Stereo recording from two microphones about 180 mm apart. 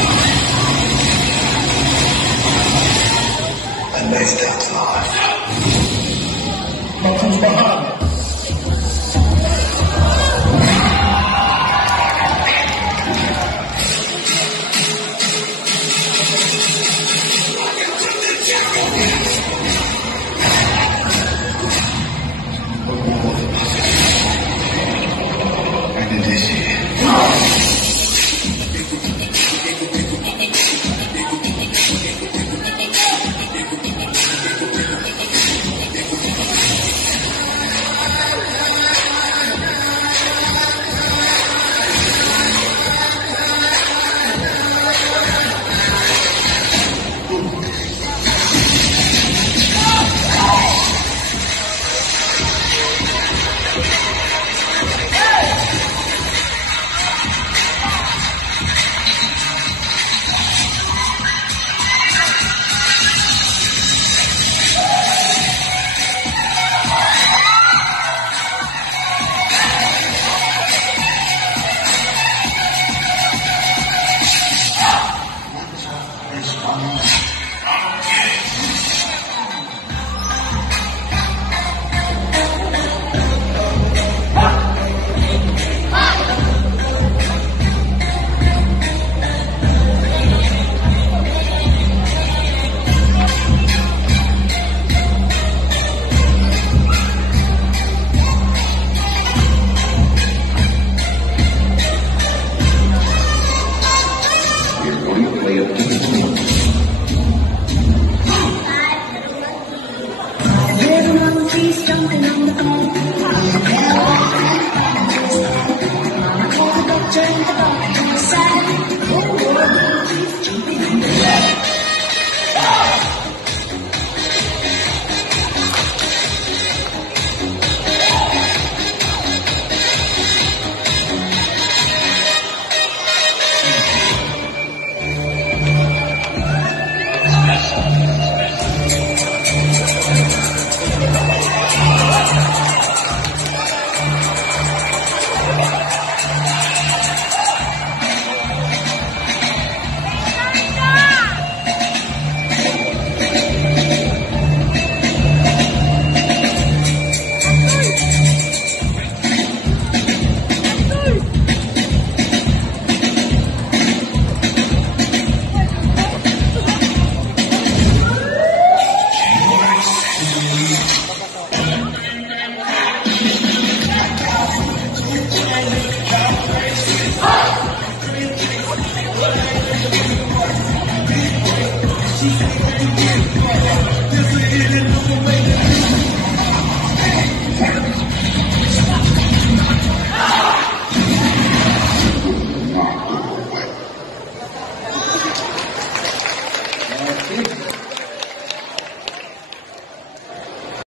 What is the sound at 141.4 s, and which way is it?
Music, 55° right (ahead or behind).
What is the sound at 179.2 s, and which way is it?
Music, 60° right (ahead or behind).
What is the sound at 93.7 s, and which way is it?
Music, 60° right (ahead or behind).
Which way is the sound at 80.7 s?
60° right (ahead or behind).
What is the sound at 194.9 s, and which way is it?
Chatter, 45° right (ahead or behind).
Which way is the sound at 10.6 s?
55° right (ahead or behind).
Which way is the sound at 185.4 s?
60° right (ahead or behind).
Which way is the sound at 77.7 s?
60° right (ahead or behind).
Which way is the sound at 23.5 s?
55° right (ahead or behind).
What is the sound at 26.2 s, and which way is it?
Music, 55° right (ahead or behind).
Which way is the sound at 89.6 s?
65° right (ahead or behind).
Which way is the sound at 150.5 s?
65° right (ahead or behind).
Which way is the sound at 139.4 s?
60° right (ahead or behind).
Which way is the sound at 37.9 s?
55° right (ahead or behind).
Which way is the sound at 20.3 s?
55° right (ahead or behind).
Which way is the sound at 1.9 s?
50° right (ahead or behind).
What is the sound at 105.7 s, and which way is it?
Music, 60° right (ahead or behind).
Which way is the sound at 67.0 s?
60° right (ahead or behind).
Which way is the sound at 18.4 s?
55° right (ahead or behind).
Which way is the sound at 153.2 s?
65° right (ahead or behind).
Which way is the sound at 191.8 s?
60° right (ahead or behind).